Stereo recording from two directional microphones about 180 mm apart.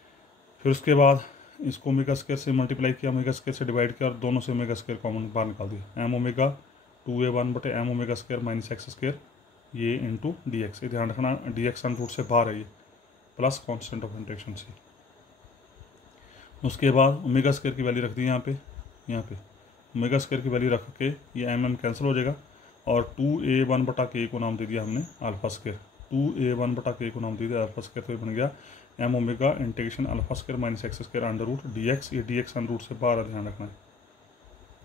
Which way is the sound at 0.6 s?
45° left (ahead or behind).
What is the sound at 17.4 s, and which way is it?
Speech, 45° left (ahead or behind).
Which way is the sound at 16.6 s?
40° left (ahead or behind).